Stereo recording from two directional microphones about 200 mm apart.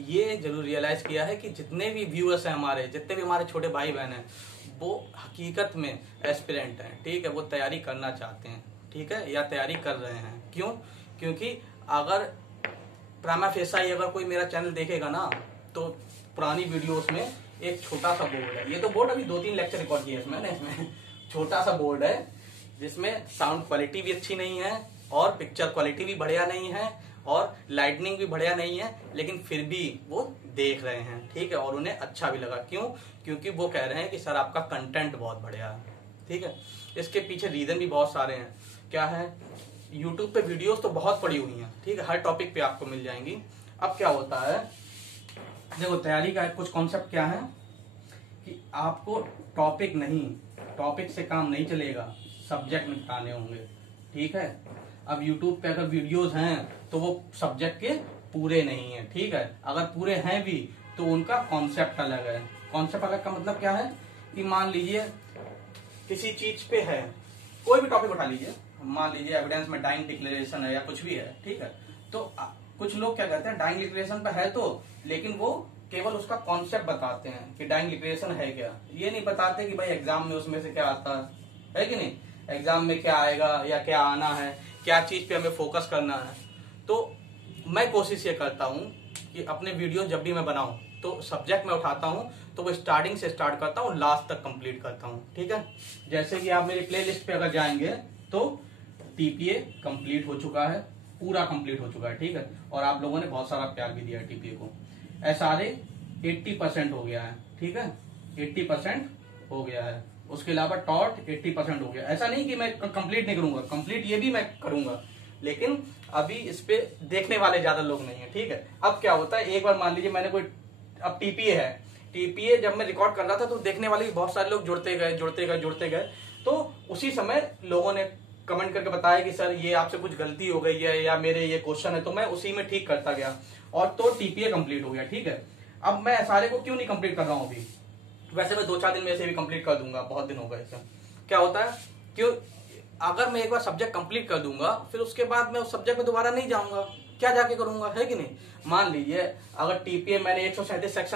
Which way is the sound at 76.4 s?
10° left (ahead or behind).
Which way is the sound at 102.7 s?
Centre (ahead or behind).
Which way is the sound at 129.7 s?
10° left (ahead or behind).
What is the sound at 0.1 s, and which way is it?
Speech, centre (ahead or behind).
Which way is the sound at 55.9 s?
Centre (ahead or behind).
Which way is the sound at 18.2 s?
40° left (ahead or behind).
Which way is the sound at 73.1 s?
15° left (ahead or behind).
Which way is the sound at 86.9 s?
Centre (ahead or behind).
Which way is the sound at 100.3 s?
Centre (ahead or behind).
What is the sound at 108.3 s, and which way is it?
Speech, 10° right (ahead or behind).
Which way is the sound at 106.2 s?
5° right (ahead or behind).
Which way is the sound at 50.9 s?
Centre (ahead or behind).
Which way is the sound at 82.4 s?
15° left (ahead or behind).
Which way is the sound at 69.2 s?
10° left (ahead or behind).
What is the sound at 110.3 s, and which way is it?
Speech, centre (ahead or behind).